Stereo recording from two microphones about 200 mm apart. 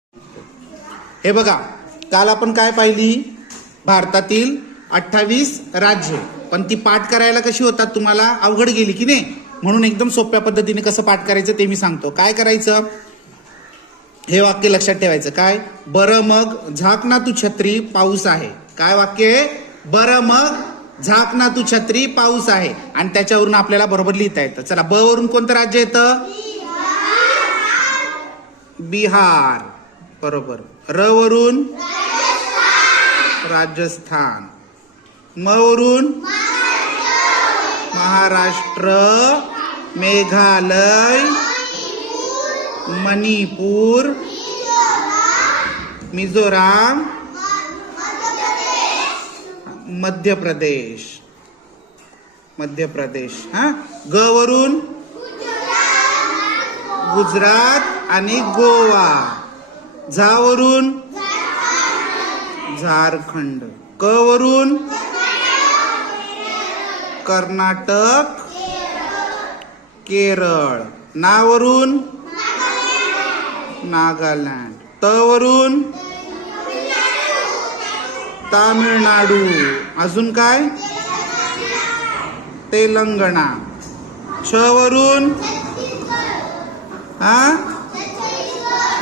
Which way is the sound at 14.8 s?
30° left (ahead or behind).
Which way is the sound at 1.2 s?
40° left (ahead or behind).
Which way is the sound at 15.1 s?
45° left (ahead or behind).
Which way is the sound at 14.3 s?
45° left (ahead or behind).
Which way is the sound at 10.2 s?
40° left (ahead or behind).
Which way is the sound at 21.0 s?
55° left (ahead or behind).